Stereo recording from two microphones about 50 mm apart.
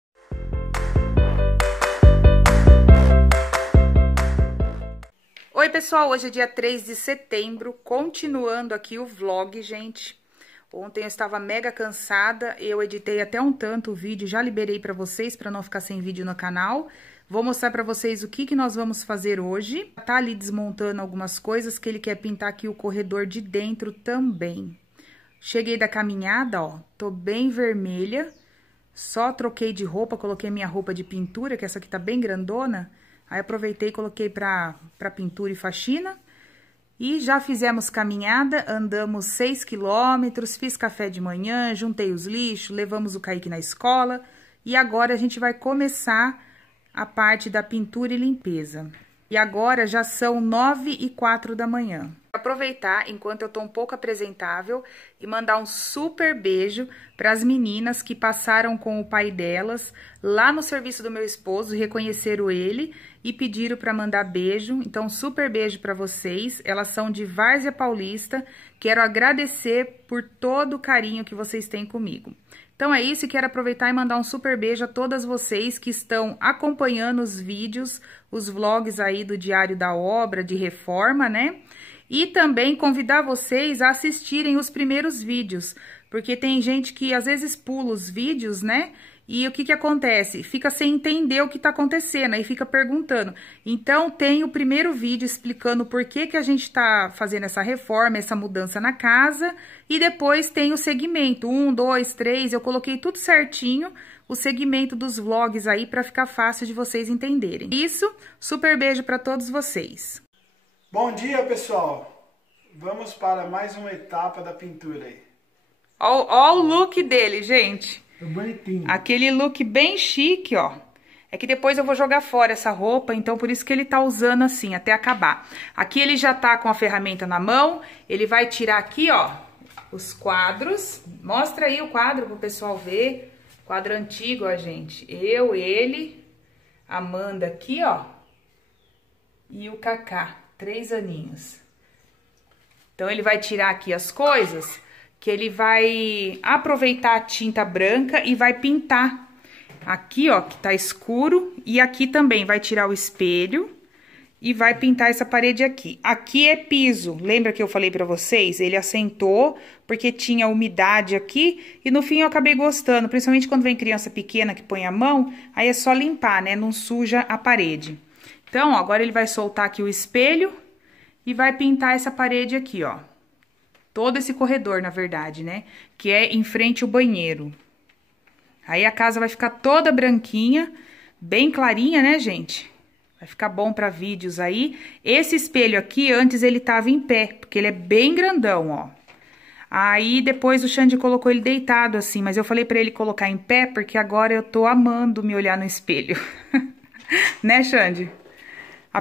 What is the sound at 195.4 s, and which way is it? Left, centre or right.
Speech, right.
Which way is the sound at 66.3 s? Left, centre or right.
Right.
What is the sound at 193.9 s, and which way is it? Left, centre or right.
Speech, right.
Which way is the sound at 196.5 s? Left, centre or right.
Right.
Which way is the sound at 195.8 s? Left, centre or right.
Right.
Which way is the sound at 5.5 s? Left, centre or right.
Right.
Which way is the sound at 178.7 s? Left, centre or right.
Centre.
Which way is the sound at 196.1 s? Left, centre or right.
Centre.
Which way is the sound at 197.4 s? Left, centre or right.
Right.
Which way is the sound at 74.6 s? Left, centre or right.
Right.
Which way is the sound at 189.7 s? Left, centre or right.
Right.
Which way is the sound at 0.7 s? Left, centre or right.
Centre.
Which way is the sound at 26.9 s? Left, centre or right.
Right.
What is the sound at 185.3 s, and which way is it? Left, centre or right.
Speech, centre.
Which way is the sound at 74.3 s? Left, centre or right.
Centre.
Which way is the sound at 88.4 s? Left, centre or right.
Right.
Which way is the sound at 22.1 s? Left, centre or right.
Right.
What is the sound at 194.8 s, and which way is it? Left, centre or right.
A woman's voice, centre.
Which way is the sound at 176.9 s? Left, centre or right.
Centre.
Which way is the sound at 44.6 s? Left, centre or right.
Right.